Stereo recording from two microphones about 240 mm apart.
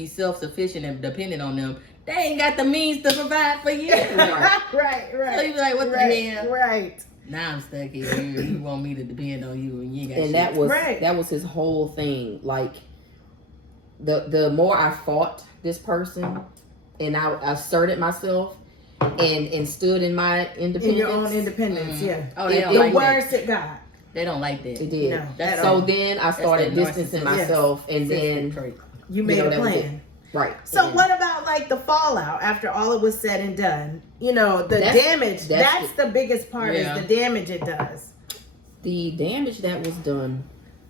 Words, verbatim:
self-sufficient and dependent on them, they ain't got the means to provide for you. Right, right, right. So you be like, what right, the hell? Right. Now I'm stuck here. You want me to depend on you, and you ain't got. And shit. that was right. that was his whole thing. Like the the more I fought this person, and I asserted myself, and and stood in my independence. In your own independence, mm-hmm. yeah. Oh, they it, don't it like works at God. They don't like that. It did. No, That's so all. then I started distancing myself, yes. and then trait. you made you know, a plan. Right. So yeah. what about like the fallout after all it was said and done? You know, the that's, damage, that's, that's the, the biggest part yeah. is the damage it does. The damage that was done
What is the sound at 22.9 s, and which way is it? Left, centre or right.
A woman's voice, centre.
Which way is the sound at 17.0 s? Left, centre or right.
Right.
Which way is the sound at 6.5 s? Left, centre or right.
Centre.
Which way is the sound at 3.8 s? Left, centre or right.
Centre.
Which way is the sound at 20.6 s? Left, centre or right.
Centre.